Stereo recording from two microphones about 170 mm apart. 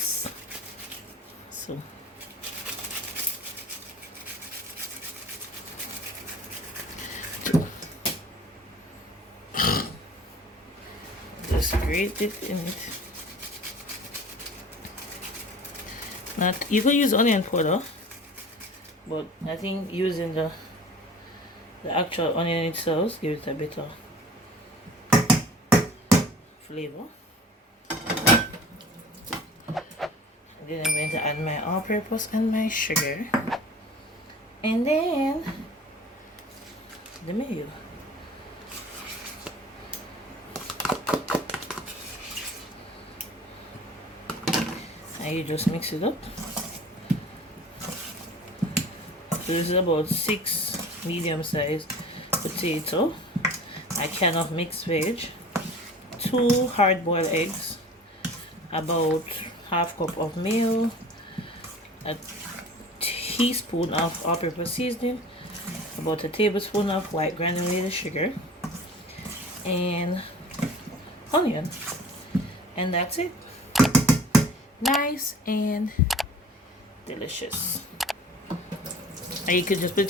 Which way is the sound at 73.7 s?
Centre (ahead or behind).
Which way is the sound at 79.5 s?
50° left (ahead or behind).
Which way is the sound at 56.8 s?
40° left (ahead or behind).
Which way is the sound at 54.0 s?
40° left (ahead or behind).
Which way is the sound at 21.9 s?
30° left (ahead or behind).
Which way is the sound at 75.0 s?
55° left (ahead or behind).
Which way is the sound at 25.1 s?
5° right (ahead or behind).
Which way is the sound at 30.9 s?
45° left (ahead or behind).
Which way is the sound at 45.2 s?
40° left (ahead or behind).